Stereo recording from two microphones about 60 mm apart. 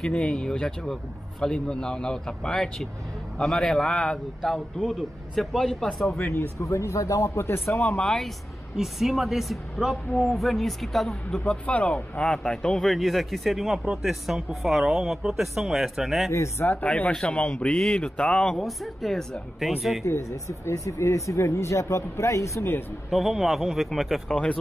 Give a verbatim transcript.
que nem eu já eu falei na, na outra parte, amarelado, tal, tudo, você pode passar o verniz, que o verniz vai dar uma proteção a mais em cima desse próprio verniz que está do, do próprio farol. Ah, tá. Então o verniz aqui seria uma proteção para o farol, uma proteção extra, né? Exatamente. Aí vai chamar um brilho e tal. Com certeza. Entendi. Com certeza. Esse, esse, esse verniz já é próprio para isso mesmo. Então vamos lá, vamos ver como é que vai ficar o resultado.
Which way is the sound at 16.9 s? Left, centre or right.
Left.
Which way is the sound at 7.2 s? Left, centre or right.
Left.